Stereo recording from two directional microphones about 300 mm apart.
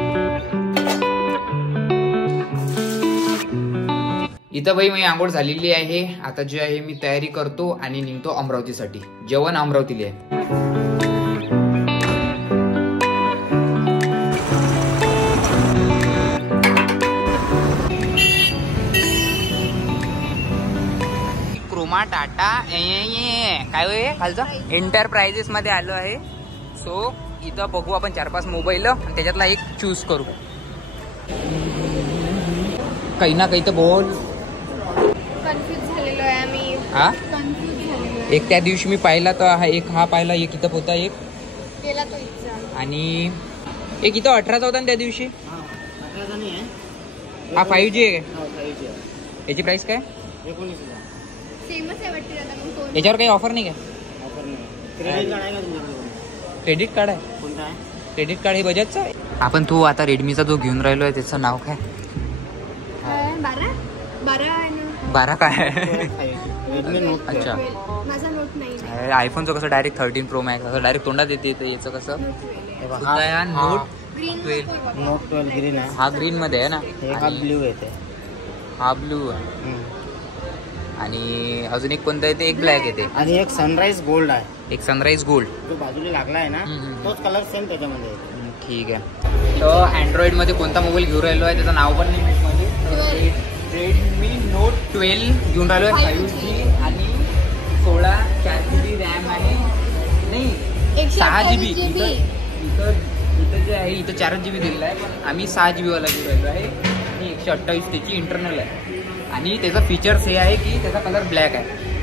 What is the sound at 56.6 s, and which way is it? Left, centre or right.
Speech, centre.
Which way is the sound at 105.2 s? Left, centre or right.
Centre.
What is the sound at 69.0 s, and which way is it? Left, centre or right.
A man's voice, centre.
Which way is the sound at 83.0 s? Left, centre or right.
Left.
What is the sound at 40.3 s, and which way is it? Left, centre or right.
A man's voice, centre.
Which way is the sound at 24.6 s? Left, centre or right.
Centre.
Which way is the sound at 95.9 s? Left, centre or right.
Centre.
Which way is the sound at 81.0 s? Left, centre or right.
Centre.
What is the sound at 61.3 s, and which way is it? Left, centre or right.
Speech, centre.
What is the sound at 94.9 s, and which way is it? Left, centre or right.
Speech, centre.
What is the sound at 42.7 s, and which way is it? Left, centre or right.
Speech, left.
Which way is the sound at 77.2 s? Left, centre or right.
Left.